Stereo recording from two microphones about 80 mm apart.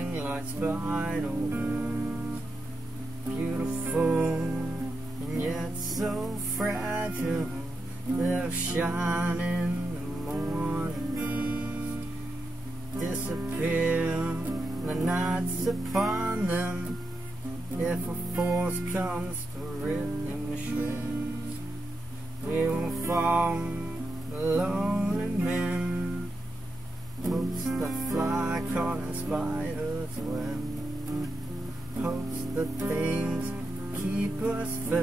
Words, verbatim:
Life's vital, beautiful, and yet so fragile. They'll shine in the morning, disappear the nights upon them. If a force comes to rip him to shreds, we will fall, lonely men. Hopes that fly caught in spider's web, hopes that things keep us fed.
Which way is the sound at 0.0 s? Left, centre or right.
Centre.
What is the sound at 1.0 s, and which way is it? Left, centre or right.
Music, centre.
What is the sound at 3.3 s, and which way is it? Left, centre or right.
Music, centre.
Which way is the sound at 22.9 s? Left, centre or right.
Right.